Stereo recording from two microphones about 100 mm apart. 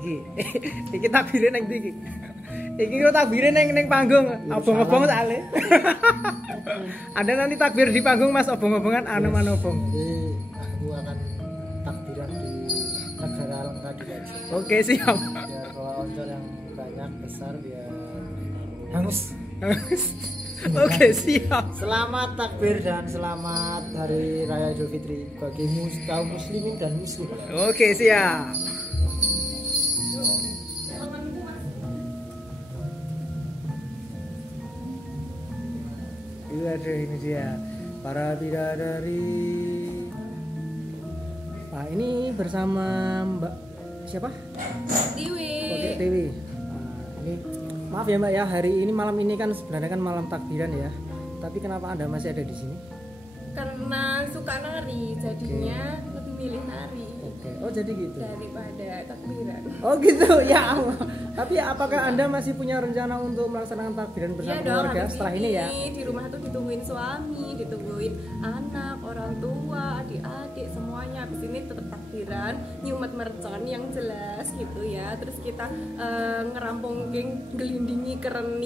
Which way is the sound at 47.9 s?
30° right (ahead or behind).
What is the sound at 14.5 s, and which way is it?
A man's voice, 10° left (ahead or behind).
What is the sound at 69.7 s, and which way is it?
A woman's voice, 5° right (ahead or behind).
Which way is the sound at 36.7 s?
15° left (ahead or behind).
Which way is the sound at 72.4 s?
10° right (ahead or behind).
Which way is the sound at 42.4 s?
10° right (ahead or behind).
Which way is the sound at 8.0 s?
5° left (ahead or behind).